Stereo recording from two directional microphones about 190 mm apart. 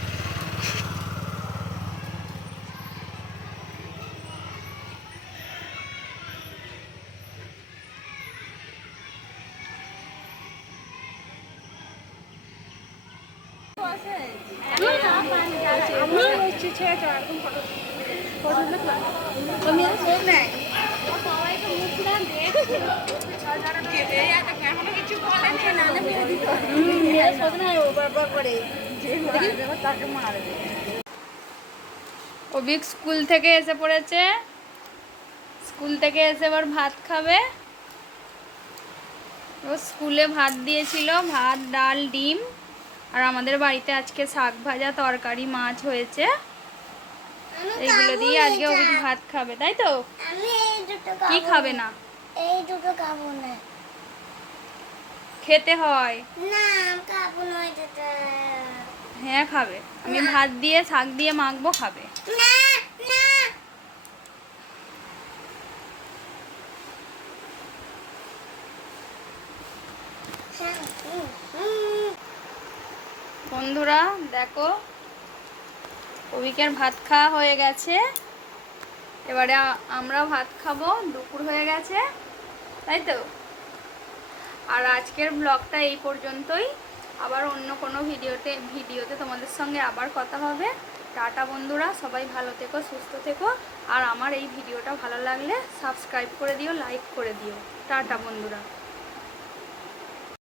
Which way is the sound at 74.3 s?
20° left (ahead or behind).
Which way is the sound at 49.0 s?
5° right (ahead or behind).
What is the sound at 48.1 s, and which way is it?
A woman's voice, centre (ahead or behind).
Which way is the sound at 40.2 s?
Centre (ahead or behind).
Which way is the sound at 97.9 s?
Centre (ahead or behind).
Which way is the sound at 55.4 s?
Centre (ahead or behind).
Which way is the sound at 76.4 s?
10° left (ahead or behind).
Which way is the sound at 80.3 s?
5° right (ahead or behind).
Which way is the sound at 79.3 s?
5° right (ahead or behind).